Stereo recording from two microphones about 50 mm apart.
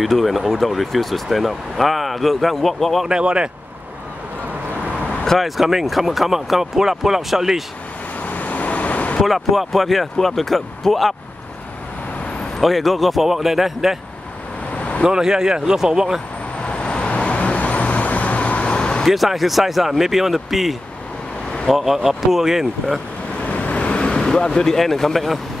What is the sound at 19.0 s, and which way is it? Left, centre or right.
Speech, centre.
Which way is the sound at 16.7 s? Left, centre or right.
Left.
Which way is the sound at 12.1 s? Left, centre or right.
Left.